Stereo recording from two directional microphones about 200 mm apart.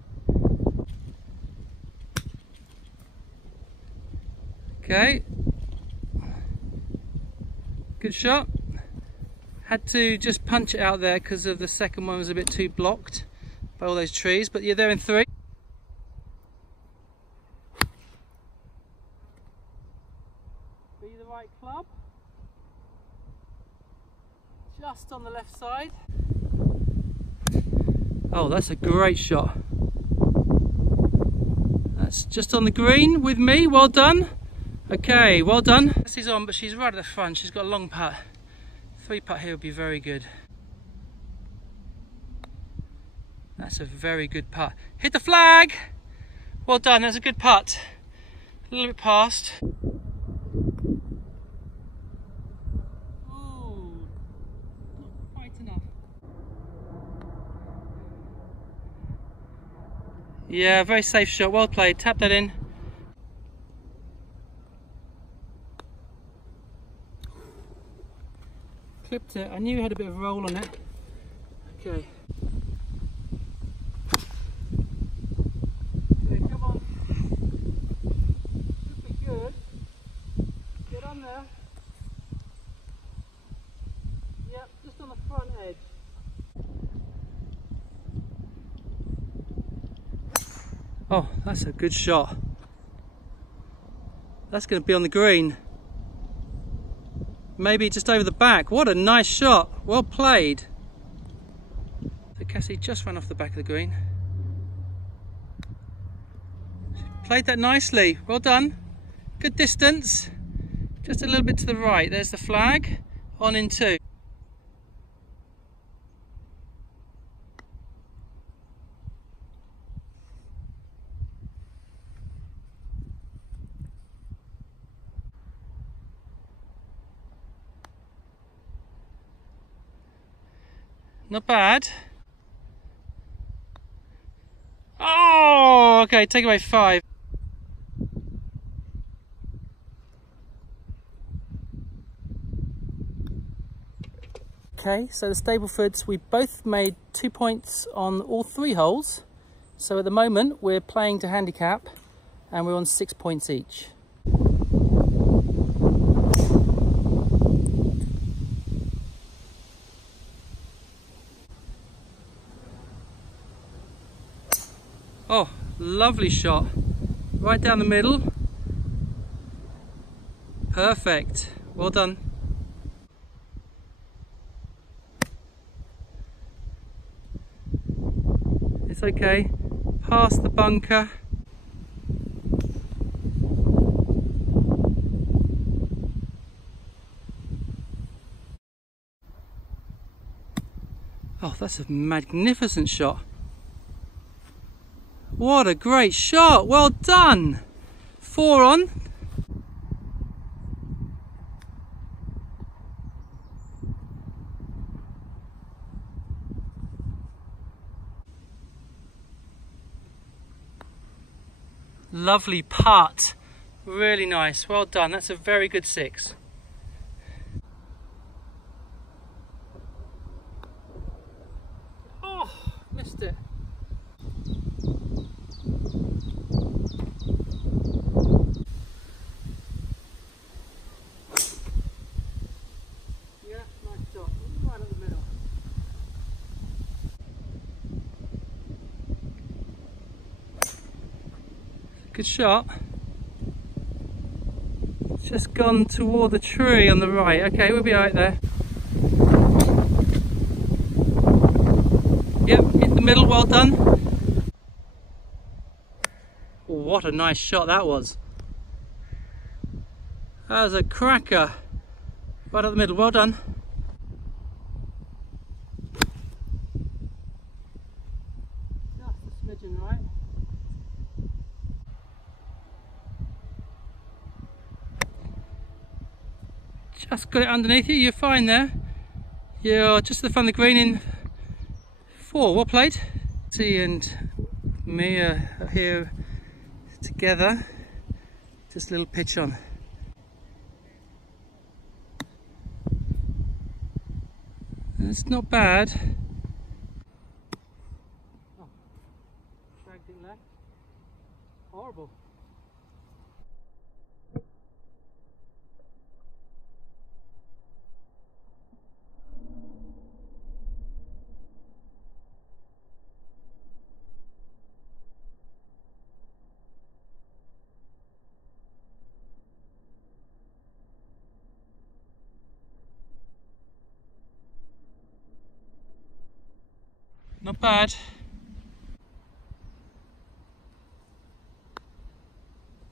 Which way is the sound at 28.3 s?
5° right (ahead or behind).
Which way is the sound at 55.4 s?
45° right (ahead or behind).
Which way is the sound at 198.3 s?
10° right (ahead or behind).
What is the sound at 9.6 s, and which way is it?
Speech, 10° right (ahead or behind).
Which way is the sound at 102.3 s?
10° right (ahead or behind).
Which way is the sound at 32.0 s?
10° right (ahead or behind).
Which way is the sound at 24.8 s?
10° right (ahead or behind).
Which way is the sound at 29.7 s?
20° left (ahead or behind).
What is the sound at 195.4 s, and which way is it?
Speech, 10° right (ahead or behind).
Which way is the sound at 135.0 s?
10° right (ahead or behind).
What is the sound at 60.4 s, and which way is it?
Speech, 5° right (ahead or behind).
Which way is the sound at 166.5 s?
5° right (ahead or behind).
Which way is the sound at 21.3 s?
10° right (ahead or behind).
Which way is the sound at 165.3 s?
10° right (ahead or behind).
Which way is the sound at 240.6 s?
Centre (ahead or behind).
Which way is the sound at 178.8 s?
10° right (ahead or behind).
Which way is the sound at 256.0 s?
Centre (ahead or behind).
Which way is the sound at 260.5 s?
10° right (ahead or behind).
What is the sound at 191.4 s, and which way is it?
Speech, 10° right (ahead or behind).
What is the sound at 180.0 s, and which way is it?
Speech, 10° right (ahead or behind).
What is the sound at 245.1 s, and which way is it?
Speech, 10° right (ahead or behind).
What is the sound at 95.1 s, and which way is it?
Speech, 10° right (ahead or behind).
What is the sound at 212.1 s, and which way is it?
Speech, 10° right (ahead or behind).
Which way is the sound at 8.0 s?
10° right (ahead or behind).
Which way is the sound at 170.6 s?
10° right (ahead or behind).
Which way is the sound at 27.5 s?
25° left (ahead or behind).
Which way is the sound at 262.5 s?
10° right (ahead or behind).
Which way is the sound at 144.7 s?
15° left (ahead or behind).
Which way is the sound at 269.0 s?
15° right (ahead or behind).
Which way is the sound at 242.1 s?
10° right (ahead or behind).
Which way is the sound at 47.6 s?
5° right (ahead or behind).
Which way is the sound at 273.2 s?
30° left (ahead or behind).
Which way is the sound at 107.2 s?
10° right (ahead or behind).